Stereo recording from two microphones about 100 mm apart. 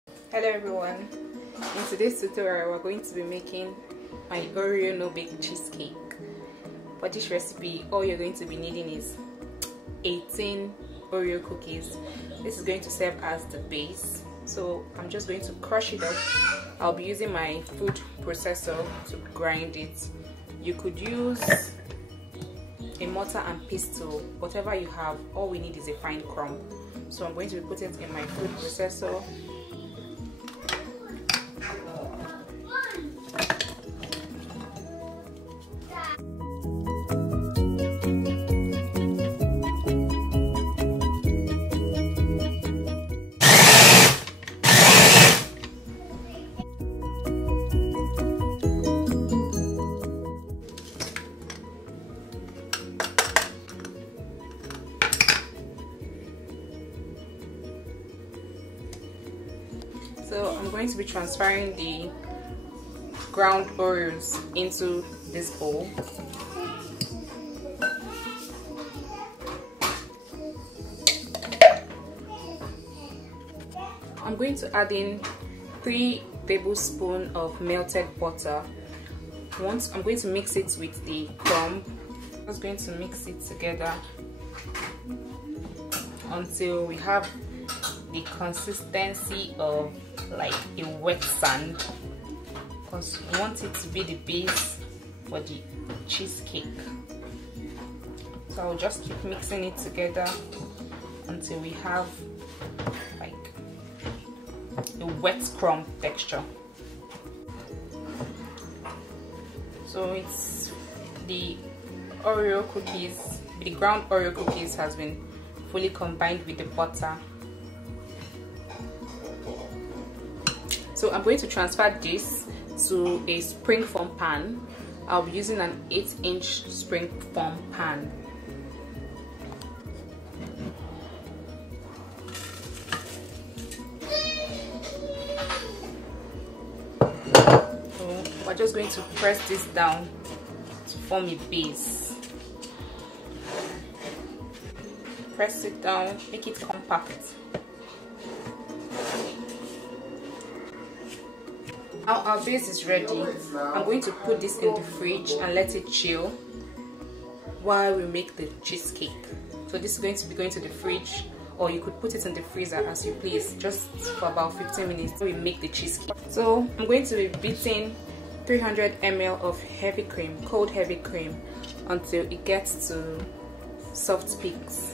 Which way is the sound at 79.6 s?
20° right (ahead or behind).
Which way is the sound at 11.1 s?
20° right (ahead or behind).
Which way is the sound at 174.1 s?
25° right (ahead or behind).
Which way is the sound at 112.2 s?
15° right (ahead or behind).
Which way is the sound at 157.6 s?
30° right (ahead or behind).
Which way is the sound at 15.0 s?
20° right (ahead or behind).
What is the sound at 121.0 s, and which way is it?
Speech, 20° right (ahead or behind).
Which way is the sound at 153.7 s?
20° right (ahead or behind).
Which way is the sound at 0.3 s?
25° right (ahead or behind).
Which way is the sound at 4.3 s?
15° right (ahead or behind).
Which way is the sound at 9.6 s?
25° right (ahead or behind).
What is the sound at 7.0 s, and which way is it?
Speech, 20° right (ahead or behind).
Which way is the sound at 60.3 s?
20° right (ahead or behind).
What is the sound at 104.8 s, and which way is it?
Speech, 15° right (ahead or behind).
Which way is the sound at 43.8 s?
Centre (ahead or behind).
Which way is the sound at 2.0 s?
30° right (ahead or behind).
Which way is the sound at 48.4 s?
5° right (ahead or behind).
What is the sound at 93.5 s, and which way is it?
Speech, 15° right (ahead or behind).